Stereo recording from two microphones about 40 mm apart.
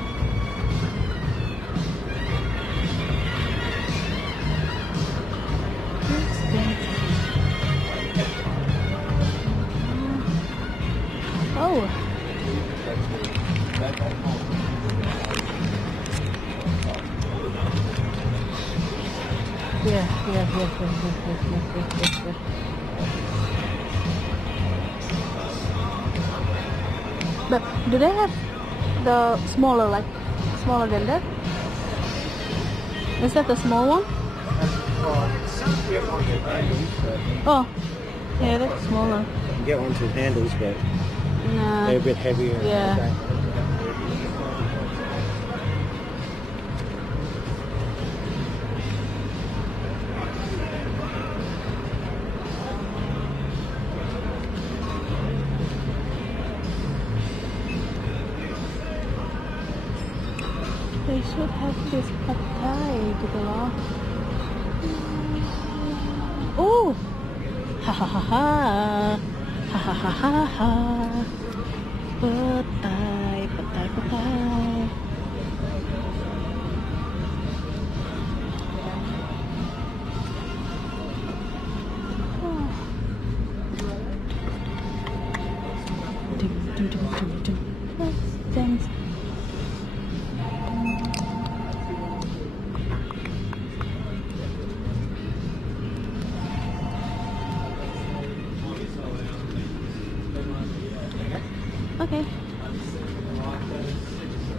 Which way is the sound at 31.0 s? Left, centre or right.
Centre.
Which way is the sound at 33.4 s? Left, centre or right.
Centre.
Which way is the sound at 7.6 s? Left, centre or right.
Centre.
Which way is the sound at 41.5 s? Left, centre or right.
Centre.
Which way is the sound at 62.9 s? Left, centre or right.
Centre.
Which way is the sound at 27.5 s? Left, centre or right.
Right.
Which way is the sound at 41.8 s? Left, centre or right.
Centre.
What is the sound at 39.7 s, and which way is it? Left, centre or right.
Speech, centre.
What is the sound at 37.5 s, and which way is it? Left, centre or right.
A woman's voice, centre.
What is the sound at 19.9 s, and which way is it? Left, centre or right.
Music, centre.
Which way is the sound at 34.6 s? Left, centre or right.
Centre.